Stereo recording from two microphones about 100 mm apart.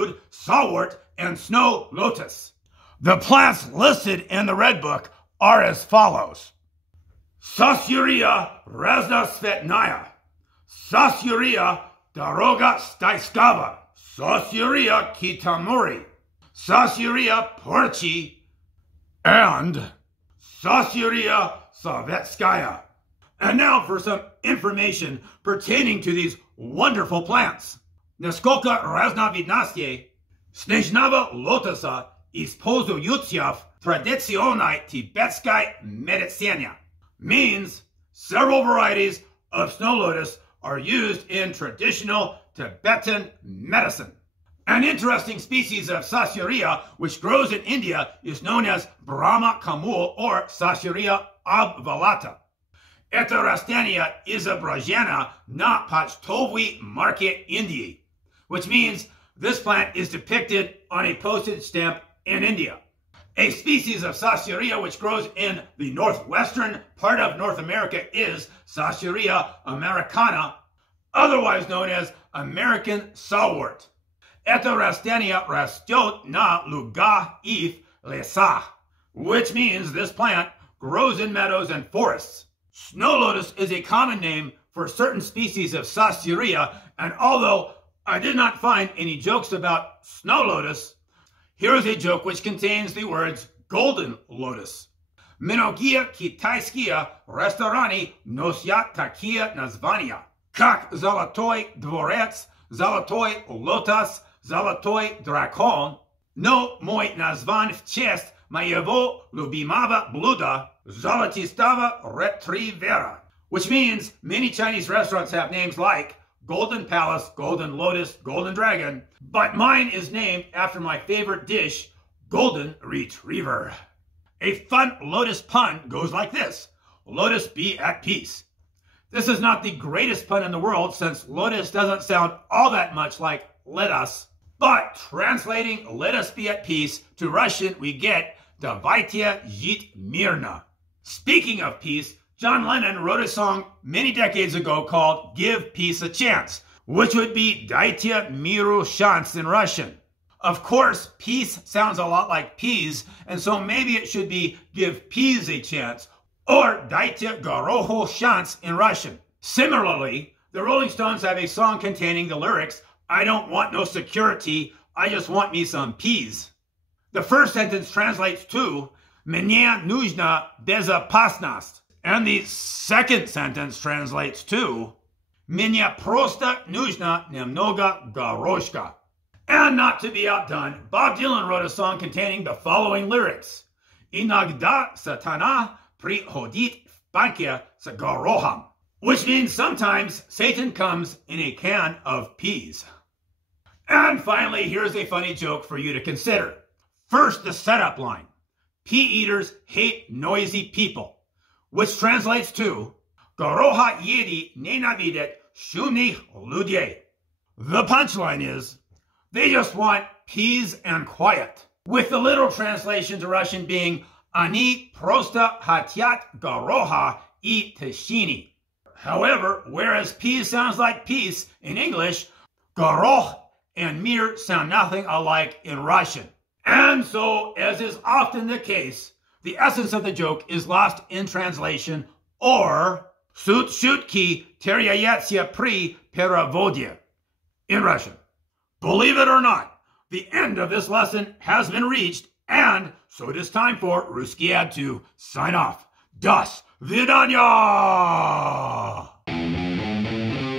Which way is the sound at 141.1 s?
Centre (ahead or behind).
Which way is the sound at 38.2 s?
5° right (ahead or behind).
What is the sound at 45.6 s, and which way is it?
A man's voice, 5° right (ahead or behind).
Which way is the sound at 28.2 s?
Centre (ahead or behind).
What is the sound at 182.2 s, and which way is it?
Speech, 20° right (ahead or behind).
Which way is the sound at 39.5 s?
15° right (ahead or behind).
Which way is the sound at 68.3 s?
5° right (ahead or behind).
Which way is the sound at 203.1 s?
5° right (ahead or behind).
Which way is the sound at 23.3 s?
25° right (ahead or behind).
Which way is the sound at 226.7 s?
15° right (ahead or behind).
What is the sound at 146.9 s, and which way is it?
Speech, 15° right (ahead or behind).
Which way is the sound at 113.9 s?
5° right (ahead or behind).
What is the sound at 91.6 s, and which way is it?
Speech, 5° right (ahead or behind).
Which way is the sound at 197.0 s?
5° right (ahead or behind).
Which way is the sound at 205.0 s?
15° right (ahead or behind).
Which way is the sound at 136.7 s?
Centre (ahead or behind).